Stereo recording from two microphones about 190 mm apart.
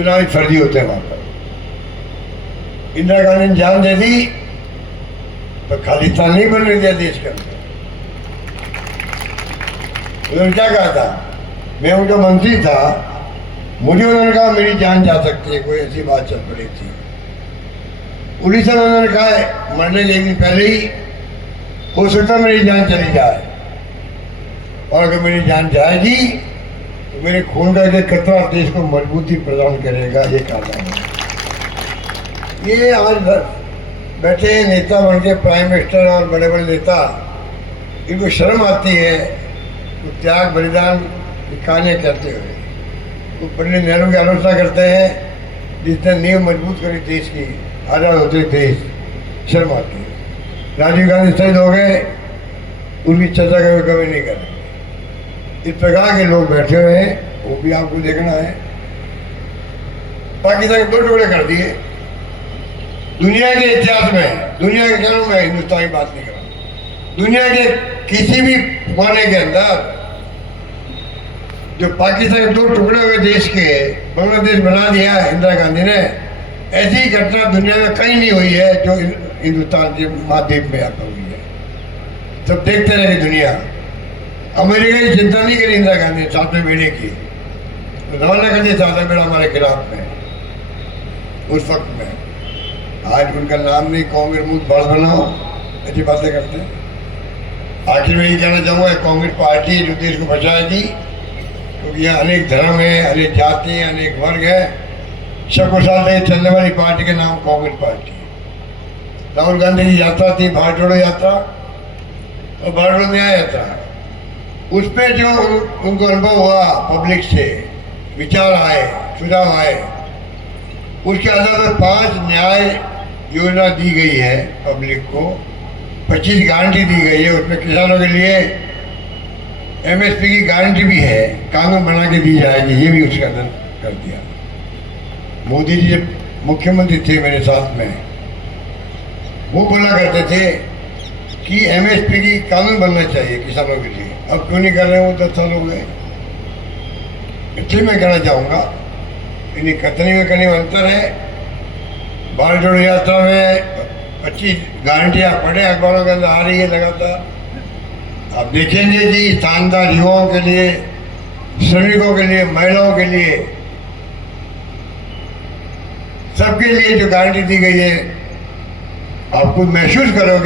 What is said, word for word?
फर्जी होते हैं वहां पर। इंदिरा गांधी ने जान दे दी तो खालिस्तान नहीं बनने दिया देश के अंदर। उन्होंने क्या कहा था, मैं उनका मंत्री था, मुझे उन्होंने कहा मेरी जान जा सकती है, कोई ऐसी बात चल पड़ी थी। उड़ीसा में उन्होंने कहा मरने के एक दिन पहले ही हो सकता मेरी जान चली जाए, और अगर मेरी जान जाएगी तो मेरे खून का एक कतरा देश को मजबूती प्रदान करेगा, ये कहा है। ये आज बैठे नेता बन के प्राइम मिनिस्टर और बड़े बड़े नेता, इनको शर्म आती है तो त्याग बलिदान कहानियाँ करते हुए वो तो पंडित नेहरू की आलोचना करते हैं, जिसने नींव मजबूत करी देश की, आज़ाद होते देश, शर्म आती है। राजीव गांधी शहीद हो गए, उनकी चर्चा कभी कभी नहीं करेंगे। इस प्रकार के लोग बैठे हुए हैं, वो भी आपको देखना है। पाकिस्तान के दो टुकड़े कर दिए। दुनिया के इतिहास में, दुनिया के क्या मैं हिंदुस्तान की बात नहीं कर रहा, दुनिया के किसी भी कोने के अंदर जो पाकिस्तान के दो टुकड़े हुए देश के बांग्लादेश बना दिया इंदिरा गांधी ने, ऐसी घटना दुनिया में कहीं नहीं हुई है जो हिंदुस्तान के महाद्वीप में आता हुई है। सब देखते रहे दुनिया। अमेरिका की चिंता नहीं करी इंदिरा गांधी ने सातवें बेड़े की, रवाना कर दिया सातवें बेड़ा हमारे खिलाफ में उस वक्त में। आज उनका नाम नहीं, कांग्रेस मुझ बड़ बनाओ, ऐसी बातें करते हैं। आखिर में ये कहना चाहूँगा, कांग्रेस पार्टी जो देश को बचाएगी, क्योंकि यहाँ अनेक धर्म है, अनेक जाति हैं, अनेक वर्ग है। सौ साल तक चलने वाली पार्टी का नाम कांग्रेस पार्टी है। राहुल गांधी की यात्रा थी, भारत जोड़ो यात्रा और भारत जोड़ो न्याय यात्रा। उस पर जो उनको अनुभव हुआ, पब्लिक से विचार आए, सुझाव आए, उसके आधार पर पांच न्याय योजना दी गई है पब्लिक को, पच्चीस गारंटी दी गई है। उसमें किसानों के लिए एमएसपी की गारंटी भी है, कानून बना के दी जाएगी, ये भी उसके अंदर कर दिया। मोदी जी जब मुख्यमंत्री थे मेरे साथ में, वो बोला करते थे कि एमएसपी की कानून बनना चाहिए किसानों के लिए। अब क्यों नहीं कर रहे हैं, वो दस साल हो गए। इसलिए मैं कहना चाहूँगा, इन्हीं कथनी में कहीं अंतर है। भारत जोड़ो यात्रा में पच्चीस गारंटियाँ पढ़े अखबारों के अंदर आ रही है लगातार। आप देखेंगे कि शानदार युवाओं के लिए, श्रमिकों के लिए, महिलाओं के लिए, सबके लिए जो गारंटी दी गई है, आप खुद महसूस करोगे।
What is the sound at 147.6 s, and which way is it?
A man's voice, 65° left (ahead or behind).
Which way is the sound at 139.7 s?
70° left (ahead or behind).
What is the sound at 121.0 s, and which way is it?
A man's voice, 65° left (ahead or behind).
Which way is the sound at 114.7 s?
70° left (ahead or behind).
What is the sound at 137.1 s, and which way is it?
A man's voice, 70° left (ahead or behind).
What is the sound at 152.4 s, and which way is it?
A man's voice, 65° left (ahead or behind).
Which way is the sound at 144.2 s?
65° left (ahead or behind).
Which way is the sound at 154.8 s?
65° left (ahead or behind).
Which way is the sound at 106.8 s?
70° left (ahead or behind).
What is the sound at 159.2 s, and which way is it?
A man's voice, 70° left (ahead or behind).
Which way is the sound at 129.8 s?
65° left (ahead or behind).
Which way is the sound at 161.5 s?
65° left (ahead or behind).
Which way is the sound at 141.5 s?
65° left (ahead or behind).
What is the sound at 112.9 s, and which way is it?
A man's voice, 65° left (ahead or behind).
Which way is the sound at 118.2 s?
65° left (ahead or behind).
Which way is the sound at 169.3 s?
65° left (ahead or behind).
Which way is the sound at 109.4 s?
70° left (ahead or behind).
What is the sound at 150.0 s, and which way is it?
Speech, 65° left (ahead or behind).